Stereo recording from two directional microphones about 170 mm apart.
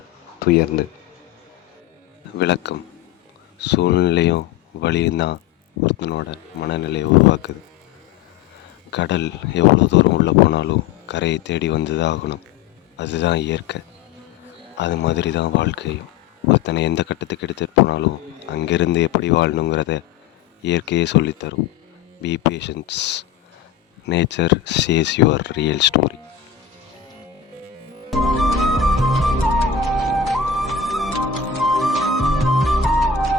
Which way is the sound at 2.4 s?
90° left.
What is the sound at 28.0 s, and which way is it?
Music, centre (ahead or behind).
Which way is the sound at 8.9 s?
90° left.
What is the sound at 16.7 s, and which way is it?
Speech, 90° left.